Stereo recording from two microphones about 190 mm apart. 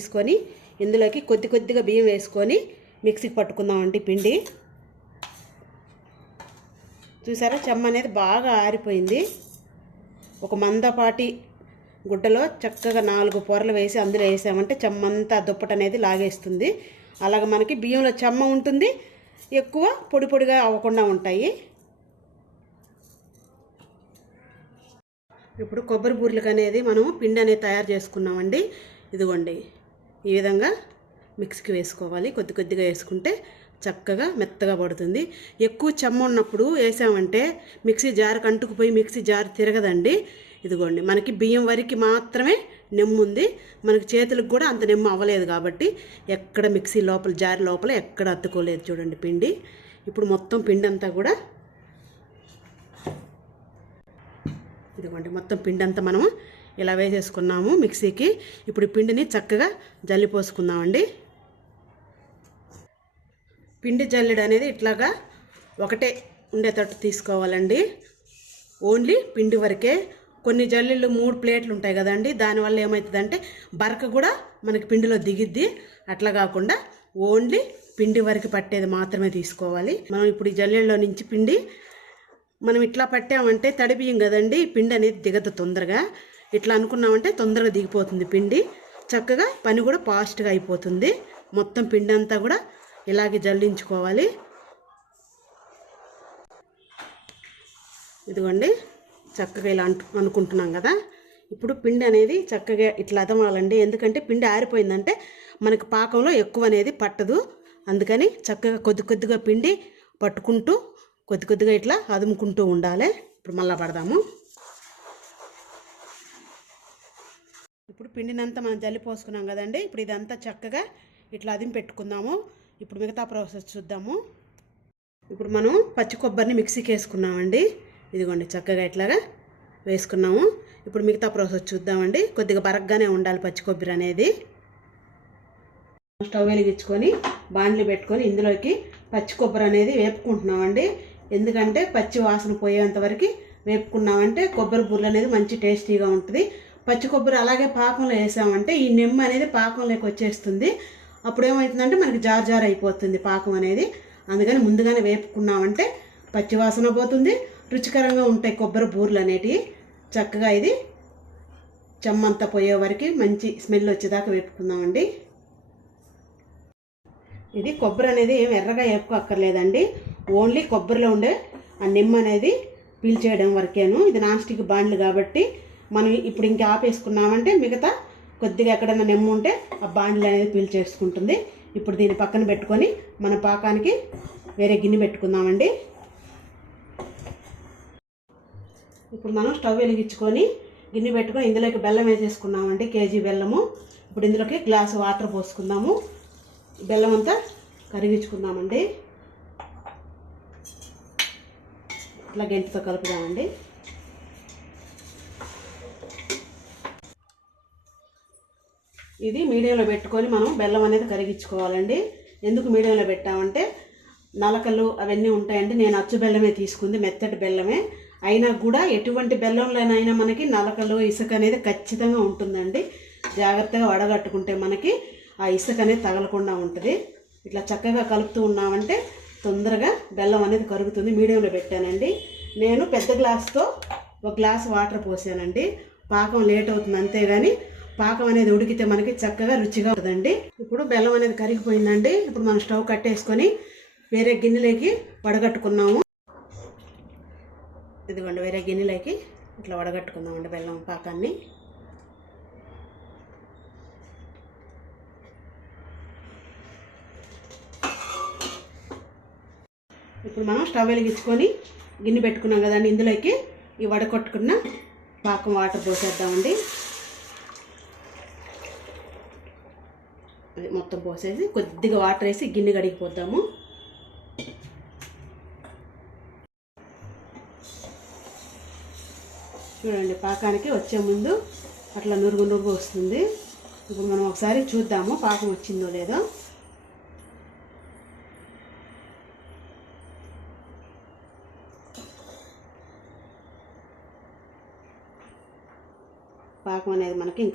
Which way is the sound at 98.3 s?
60° right (ahead or behind).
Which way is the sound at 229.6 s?
40° right (ahead or behind).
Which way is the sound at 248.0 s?
50° right (ahead or behind).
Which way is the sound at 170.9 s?
45° right (ahead or behind).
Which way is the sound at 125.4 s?
65° right (ahead or behind).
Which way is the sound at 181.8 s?
45° right (ahead or behind).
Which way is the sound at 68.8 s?
60° right (ahead or behind).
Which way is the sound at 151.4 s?
60° right (ahead or behind).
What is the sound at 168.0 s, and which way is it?
Speech, 50° right (ahead or behind).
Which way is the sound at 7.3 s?
45° right (ahead or behind).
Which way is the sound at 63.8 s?
60° right (ahead or behind).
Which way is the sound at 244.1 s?
55° right (ahead or behind).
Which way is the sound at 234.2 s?
45° right (ahead or behind).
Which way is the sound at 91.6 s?
60° right (ahead or behind).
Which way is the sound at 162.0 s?
55° right (ahead or behind).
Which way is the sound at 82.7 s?
60° right (ahead or behind).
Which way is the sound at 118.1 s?
55° right (ahead or behind).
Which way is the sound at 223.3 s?
40° right (ahead or behind).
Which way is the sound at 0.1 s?
50° right (ahead or behind).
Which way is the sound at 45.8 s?
55° right (ahead or behind).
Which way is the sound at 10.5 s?
45° right (ahead or behind).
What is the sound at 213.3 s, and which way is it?
Speech, 35° right (ahead or behind).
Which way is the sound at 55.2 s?
60° right (ahead or behind).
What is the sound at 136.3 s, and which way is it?
Speech, 55° right (ahead or behind).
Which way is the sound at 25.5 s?
65° right (ahead or behind).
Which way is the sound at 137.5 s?
50° right (ahead or behind).